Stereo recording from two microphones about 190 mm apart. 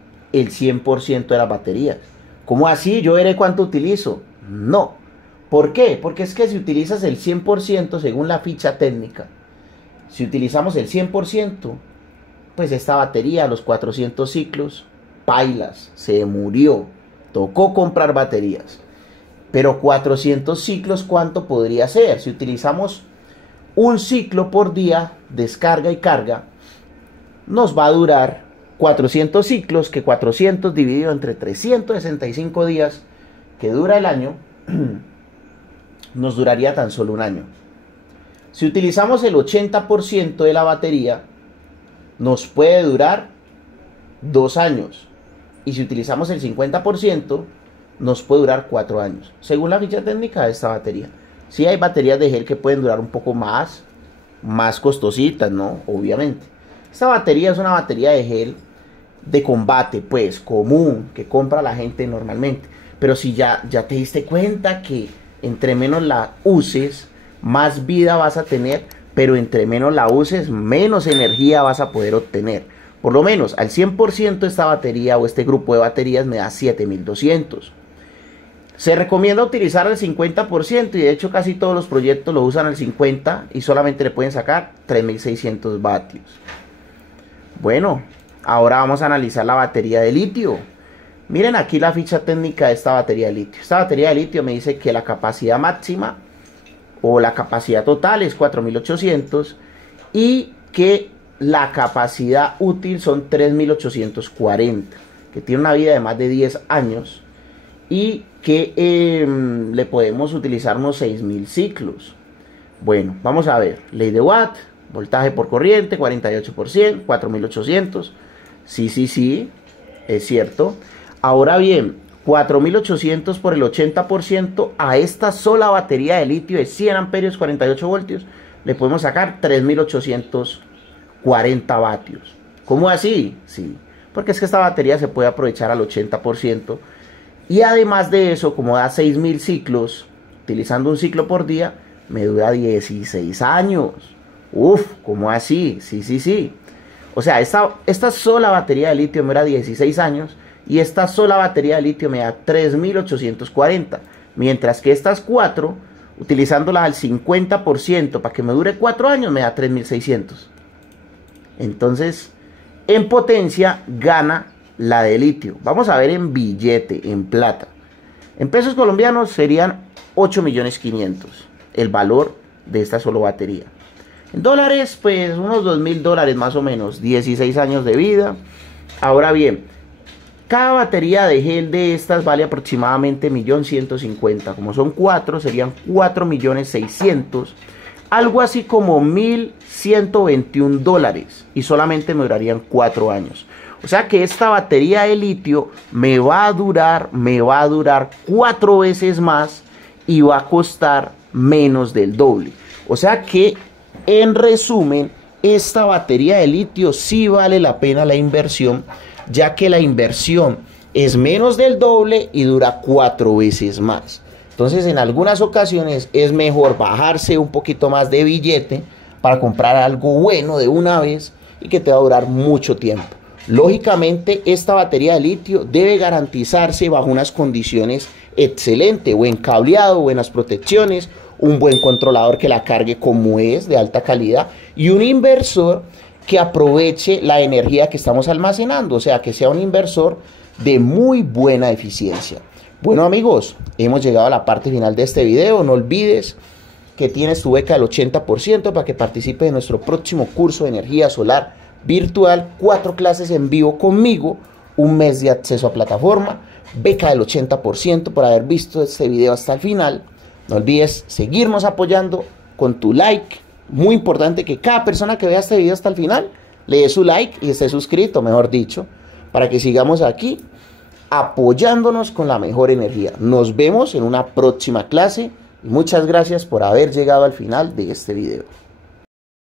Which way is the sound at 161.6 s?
15° left (ahead or behind).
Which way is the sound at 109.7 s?
30° left (ahead or behind).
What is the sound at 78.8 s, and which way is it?
Speech, 25° left (ahead or behind).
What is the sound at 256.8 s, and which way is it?
Speech, 25° left (ahead or behind).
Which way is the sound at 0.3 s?
35° left (ahead or behind).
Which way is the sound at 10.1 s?
35° left (ahead or behind).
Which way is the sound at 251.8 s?
30° left (ahead or behind).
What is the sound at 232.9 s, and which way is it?
Speech, 35° left (ahead or behind).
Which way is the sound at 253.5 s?
35° left (ahead or behind).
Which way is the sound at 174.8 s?
20° left (ahead or behind).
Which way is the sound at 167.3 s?
30° left (ahead or behind).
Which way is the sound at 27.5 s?
25° left (ahead or behind).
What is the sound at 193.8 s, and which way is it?
Speech, 5° right (ahead or behind).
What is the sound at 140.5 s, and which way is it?
Speech, 20° left (ahead or behind).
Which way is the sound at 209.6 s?
45° left (ahead or behind).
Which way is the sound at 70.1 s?
15° left (ahead or behind).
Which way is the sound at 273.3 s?
25° left (ahead or behind).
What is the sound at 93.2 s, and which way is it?
Speech, 20° left (ahead or behind).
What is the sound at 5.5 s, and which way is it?
Speech, 15° left (ahead or behind).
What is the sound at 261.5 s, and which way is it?
Speech, 15° left (ahead or behind).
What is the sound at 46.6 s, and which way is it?
Speech, 25° left (ahead or behind).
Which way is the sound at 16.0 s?
10° left (ahead or behind).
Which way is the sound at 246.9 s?
20° left (ahead or behind).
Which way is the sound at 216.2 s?
35° left (ahead or behind).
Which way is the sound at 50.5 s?
15° left (ahead or behind).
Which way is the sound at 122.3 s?
20° left (ahead or behind).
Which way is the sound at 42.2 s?
25° left (ahead or behind).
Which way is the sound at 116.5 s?
20° left (ahead or behind).